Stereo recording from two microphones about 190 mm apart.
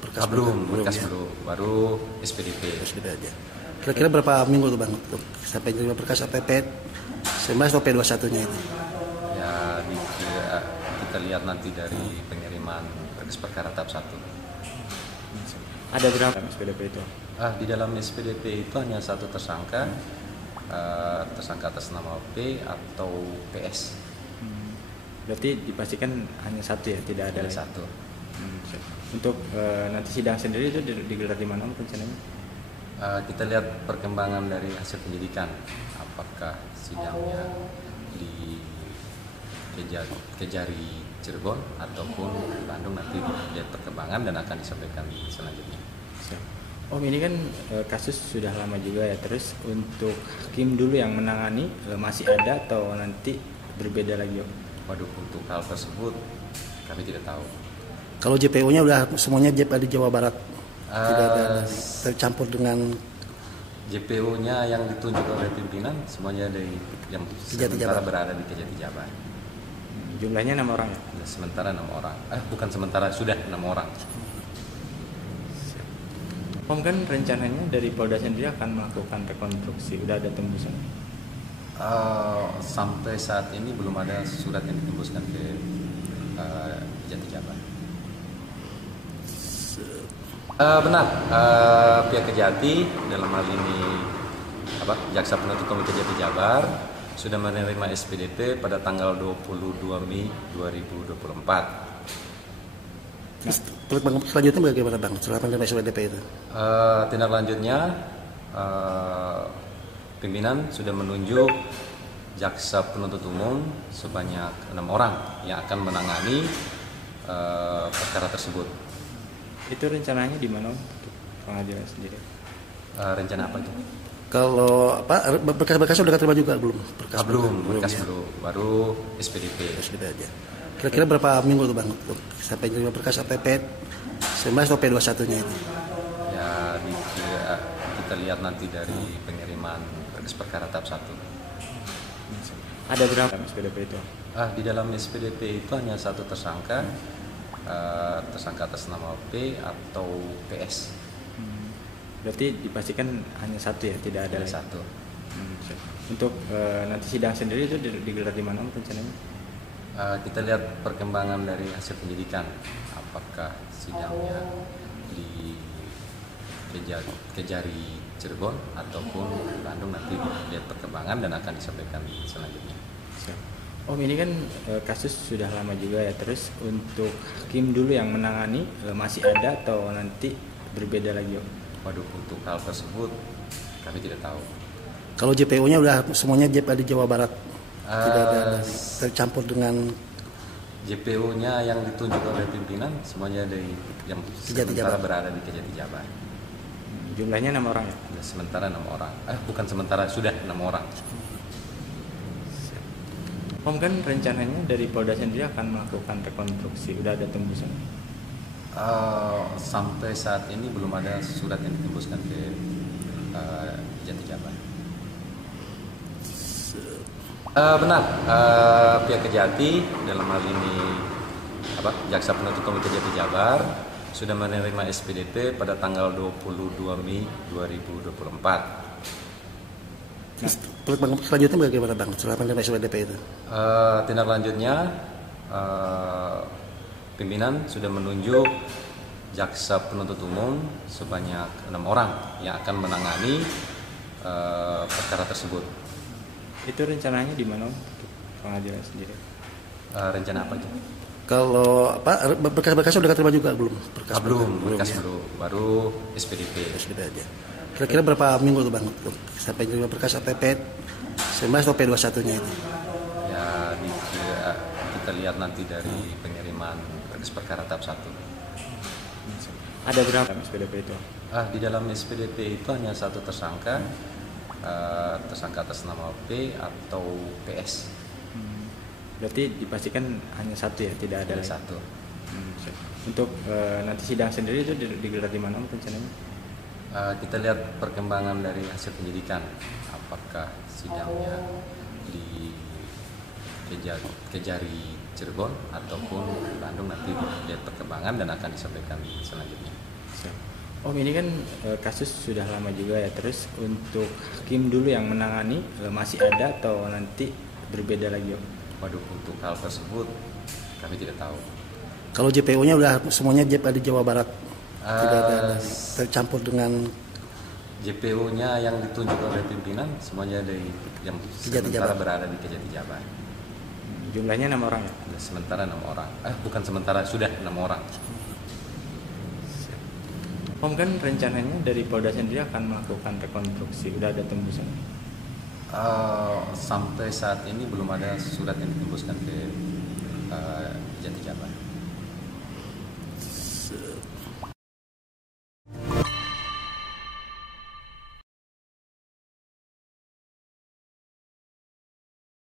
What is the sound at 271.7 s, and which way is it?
Speech, centre (ahead or behind).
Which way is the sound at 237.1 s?
Centre (ahead or behind).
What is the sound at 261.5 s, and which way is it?
Speech, 5° right (ahead or behind).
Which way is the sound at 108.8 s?
20° right (ahead or behind).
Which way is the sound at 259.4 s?
5° right (ahead or behind).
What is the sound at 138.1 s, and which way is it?
Speech, 5° right (ahead or behind).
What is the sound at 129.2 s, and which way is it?
Speech, centre (ahead or behind).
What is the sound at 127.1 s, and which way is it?
Speech, 5° right (ahead or behind).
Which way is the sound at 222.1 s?
Centre (ahead or behind).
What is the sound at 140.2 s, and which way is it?
Speech, centre (ahead or behind).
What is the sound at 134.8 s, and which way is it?
Speech, 5° right (ahead or behind).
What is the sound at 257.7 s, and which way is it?
Mantra, 10° right (ahead or behind).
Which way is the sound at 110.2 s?
Centre (ahead or behind).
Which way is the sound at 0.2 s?
5° right (ahead or behind).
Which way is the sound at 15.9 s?
20° right (ahead or behind).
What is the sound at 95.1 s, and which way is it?
Speech, centre (ahead or behind).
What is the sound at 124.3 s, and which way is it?
Mantra, 10° right (ahead or behind).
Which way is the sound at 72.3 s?
Centre (ahead or behind).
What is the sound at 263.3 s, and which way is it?
Mantra, centre (ahead or behind).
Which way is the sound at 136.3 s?
Centre (ahead or behind).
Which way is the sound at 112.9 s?
30° right (ahead or behind).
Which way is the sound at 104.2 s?
5° right (ahead or behind).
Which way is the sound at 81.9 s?
25° right (ahead or behind).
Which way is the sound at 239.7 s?
30° right (ahead or behind).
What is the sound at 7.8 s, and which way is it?
A man's voice, 5° right (ahead or behind).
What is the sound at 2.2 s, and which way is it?
A man's voice, 5° right (ahead or behind).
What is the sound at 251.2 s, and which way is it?
Mantra, 10° right (ahead or behind).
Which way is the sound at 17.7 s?
Centre (ahead or behind).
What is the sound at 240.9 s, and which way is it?
Speech, 5° right (ahead or behind).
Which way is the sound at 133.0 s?
5° right (ahead or behind).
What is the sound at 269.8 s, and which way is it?
A man's voice, 25° right (ahead or behind).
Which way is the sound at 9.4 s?
Centre (ahead or behind).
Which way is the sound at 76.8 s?
15° right (ahead or behind).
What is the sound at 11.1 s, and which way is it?
A man's voice, 5° right (ahead or behind).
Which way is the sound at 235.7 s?
20° right (ahead or behind).